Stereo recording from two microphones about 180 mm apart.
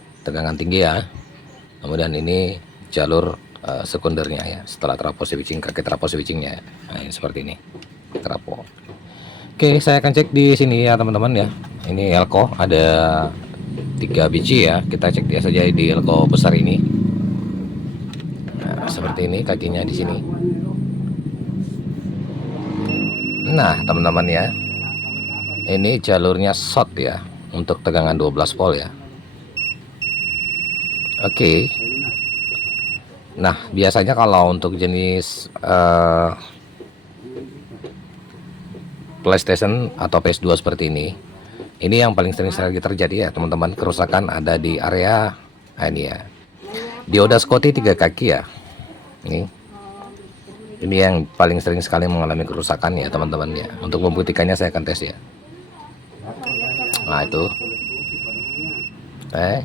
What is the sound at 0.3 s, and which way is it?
Speech, 20° left (ahead or behind).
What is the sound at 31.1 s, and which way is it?
Speech, 25° left (ahead or behind).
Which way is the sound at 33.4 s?
25° left (ahead or behind).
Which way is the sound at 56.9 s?
20° left (ahead or behind).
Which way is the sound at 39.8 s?
25° left (ahead or behind).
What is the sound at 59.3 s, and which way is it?
Speech, 20° left (ahead or behind).